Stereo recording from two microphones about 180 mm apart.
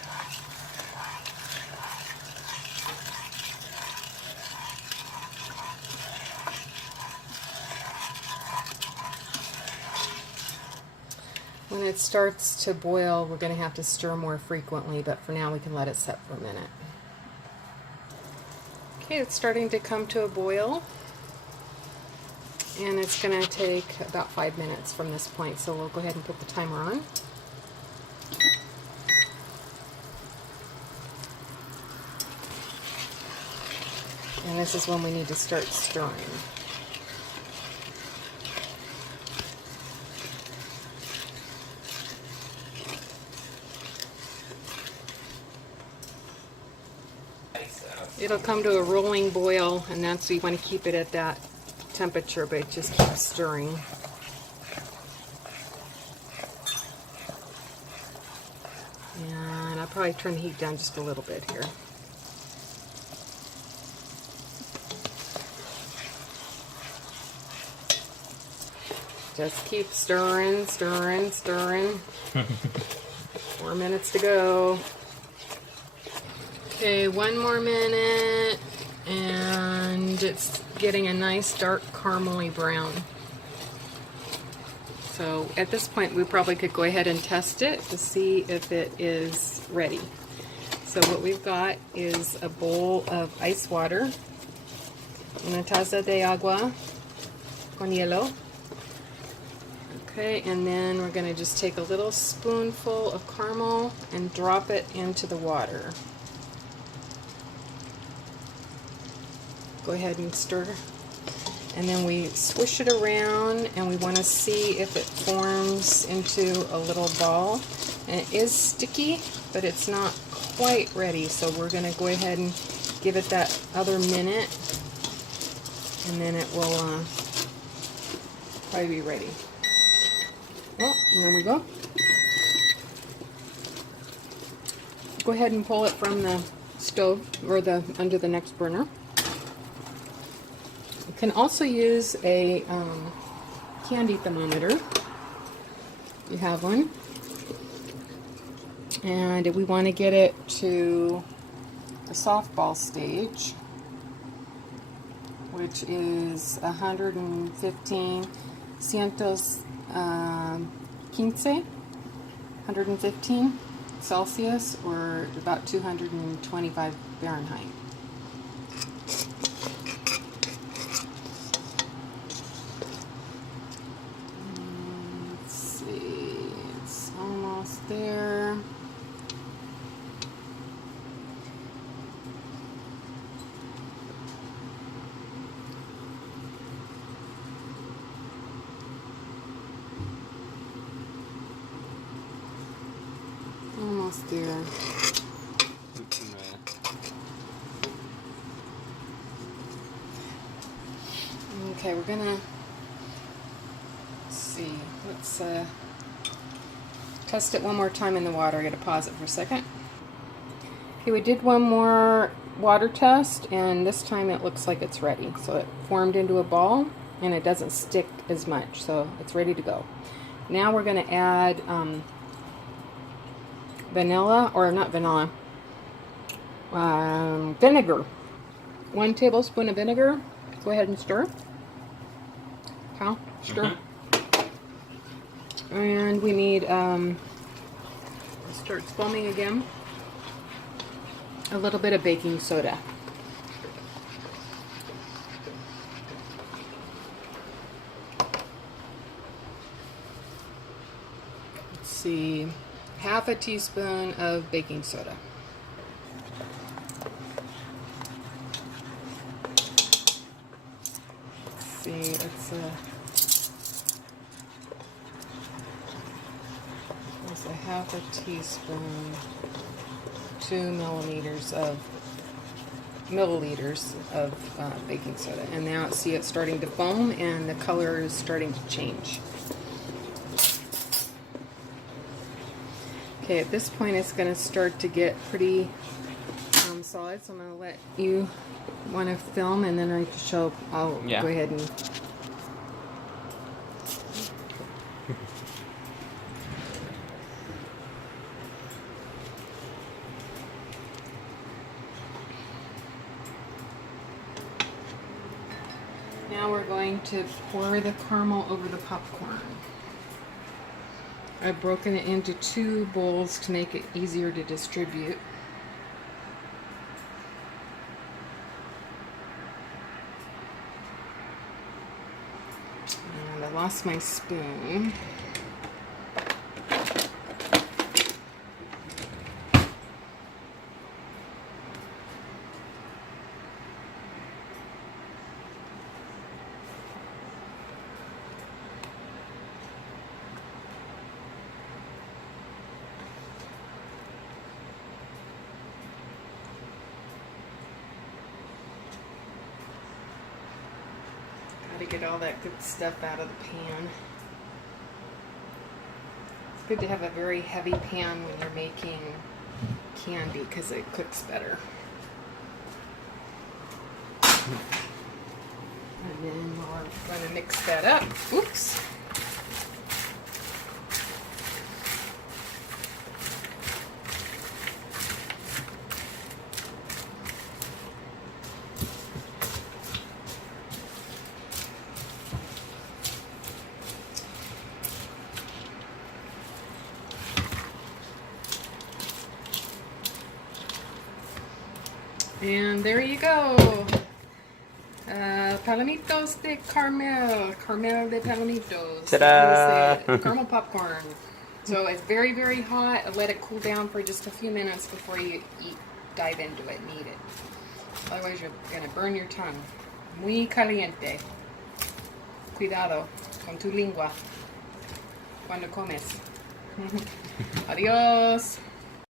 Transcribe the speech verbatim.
When it starts to boil, we're going to have to stir more frequently, but for now we can let it set for a minute. Okay, it's starting to come to a boil, and it's going to take about five minutes from this point, so we'll go ahead and put the timer on. And this is when we need to start stirring. It'll come to a rolling boil, and that's so you want to keep it at that temperature, but just keep stirring. And I'll probably turn the heat down just a little bit here. Just keep stirring, stirring, stirring. Four minutes to go. Okay, one more minute, and it's getting a nice dark caramely brown. So at this point we probably could go ahead and test it to see if it is ready. So what we've got is a bowl of ice water, una taza de agua con hielo. Okay, and then we're going to just take a little spoonful of caramel and drop it into the water. Go ahead and stir, and then we swish it around, and we want to see if it forms into a little ball. And it is sticky, but it's not quite ready, so we're going to go ahead and give it that other minute, and then it will uh, probably be ready. Oh, there we go. Go ahead and pull it from the stove or the under the next burner. You can also use a um, candy thermometer. You have one, and we want to get it to the softball stage, which is one hundred fifteen cientos um, quince, one hundred fifteen Celsius, or about two hundred twenty-five Fahrenheit. Let's see, it's almost there. Almost there. Okay, we're gonna see. Let's uh, test it one more time in the water. I gotta pause it for a second. Okay, we did one more water test, and this time it looks like it's ready. So it formed into a ball, and it doesn't stick as much, so it's ready to go. Now we're gonna add um, vanilla, or not vanilla, Um, vinegar. One tablespoon of vinegar. Go ahead and stir. Cal, stir. Mm-hmm. And we need, um, start foaming again, a little bit of baking soda. Let's see, half a teaspoon of baking soda. Let's see, it's a, it's a half a teaspoon, two milliliters of milliliters of uh, baking soda, and now see it's starting to foam and the color is starting to change. Okay, at this point it's going to start to get pretty um, solid, so I'm going to let you want to film, and then I show. I'll yeah. go ahead and. Now we're going to pour the caramel over the popcorn. I've broken it into two bowls to make it easier to distribute. And I lost my spoon. To get all that good stuff out of the pan. It's good to have a very heavy pan when you're making candy because it cooks better. And then we're going to mix that up. Oops. And there you go, uh, Palomitos de Caramel, Caramel de Palomitos. Ta-da! Caramel popcorn. So it's very, very hot. Let it cool down for just a few minutes before you eat, dive into it and eat it. Otherwise you're going to burn your tongue. Muy caliente. Cuidado con tu lengua cuando comes. Adiós.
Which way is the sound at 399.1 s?
15° right (ahead or behind).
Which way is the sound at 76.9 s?
Centre (ahead or behind).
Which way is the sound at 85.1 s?
Centre (ahead or behind).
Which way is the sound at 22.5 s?
5° right (ahead or behind).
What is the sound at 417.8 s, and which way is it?
Speech, 55° left (ahead or behind).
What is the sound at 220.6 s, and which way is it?
Speech, 25° right (ahead or behind).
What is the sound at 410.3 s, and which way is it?
Speech, 60° left (ahead or behind).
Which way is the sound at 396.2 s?
60° left (ahead or behind).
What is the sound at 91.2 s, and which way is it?
Speech, 5° right (ahead or behind).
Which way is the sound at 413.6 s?
55° left (ahead or behind).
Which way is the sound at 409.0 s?
45° left (ahead or behind).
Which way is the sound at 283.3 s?
5° right (ahead or behind).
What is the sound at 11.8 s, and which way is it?
Speech, 25° right (ahead or behind).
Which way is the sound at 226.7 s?
25° right (ahead or behind).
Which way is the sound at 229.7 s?
70° right (ahead or behind).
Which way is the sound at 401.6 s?
55° left (ahead or behind).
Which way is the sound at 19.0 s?
5° right (ahead or behind).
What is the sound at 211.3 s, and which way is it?
Speech, 25° right (ahead or behind).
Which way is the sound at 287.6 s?
5° right (ahead or behind).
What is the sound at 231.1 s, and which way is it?
Speech, 10° right (ahead or behind).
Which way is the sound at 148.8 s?
10° right (ahead or behind).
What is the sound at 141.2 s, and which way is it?
Speech, 10° right (ahead or behind).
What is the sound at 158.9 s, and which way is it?
Speech, 15° right (ahead or behind).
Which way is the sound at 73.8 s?
15° right (ahead or behind).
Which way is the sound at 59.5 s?
5° right (ahead or behind).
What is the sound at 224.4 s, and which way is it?
Speech, 35° right (ahead or behind).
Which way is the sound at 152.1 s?
15° right (ahead or behind).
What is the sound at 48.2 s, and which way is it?
Speech, centre (ahead or behind).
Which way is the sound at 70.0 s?
10° right (ahead or behind).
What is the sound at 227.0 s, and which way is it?
Speech, 15° right (ahead or behind).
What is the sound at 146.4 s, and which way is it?
Speech, 15° right (ahead or behind).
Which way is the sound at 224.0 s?
15° right (ahead or behind).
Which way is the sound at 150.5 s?
25° right (ahead or behind).